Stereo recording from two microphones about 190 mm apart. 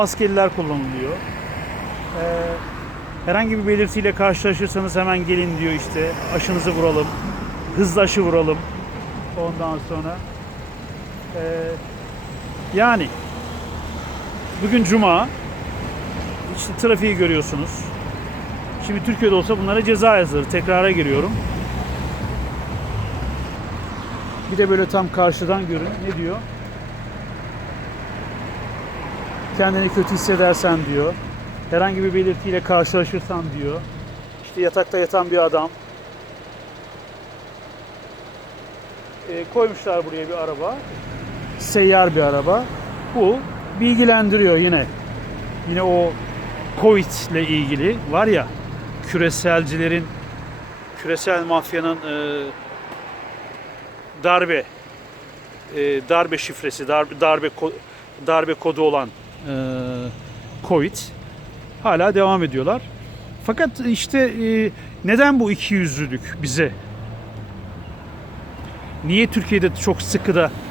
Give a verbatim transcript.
Maskeliler kullanılıyor. Ee, herhangi bir belirtiyle karşılaşırsanız hemen gelin diyor, işte aşınızı vuralım, hızlı aşı vuralım. Ondan sonra e, yani bugün Cuma, işte trafiği görüyorsunuz. Şimdi Türkiye'de olsa bunlara ceza yazılır. Tekrara giriyorum. Bir de böyle tam karşıdan görün. Ne diyor? Kendini kötü hissedersen diyor. Herhangi bir belirtiyle karşılaşırsan diyor. İşte yatakta yatan bir adam. E, koymuşlar buraya bir araba. Seyyar bir araba. Bu bilgilendiriyor yine. Yine o Covid ile ilgili var ya, küreselcilerin, küresel mafyanın e, darbe e, darbe şifresi, darbe darbe darbe kodu olan e, Covid hala devam ediyorlar. Fakat işte e, neden bu ikiyüzlülük bize? Niye Türkiye'de çok sıkı da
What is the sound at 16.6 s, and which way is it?
Speech, 10° right (ahead or behind).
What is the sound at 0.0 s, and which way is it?
Speech, 15° right (ahead or behind).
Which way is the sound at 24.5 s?
20° left (ahead or behind).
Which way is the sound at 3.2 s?
15° right (ahead or behind).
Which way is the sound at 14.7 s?
10° right (ahead or behind).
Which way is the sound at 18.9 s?
10° right (ahead or behind).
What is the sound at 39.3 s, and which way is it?
Speech, 15° left (ahead or behind).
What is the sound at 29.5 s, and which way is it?
Speech, 15° left (ahead or behind).